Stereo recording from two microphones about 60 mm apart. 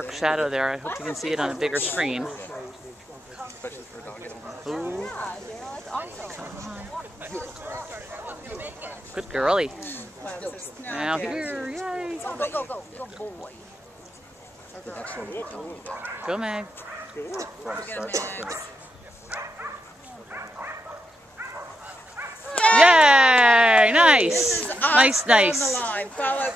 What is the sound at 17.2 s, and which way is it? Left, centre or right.
Speech, left.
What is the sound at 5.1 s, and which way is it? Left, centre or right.
Speech, left.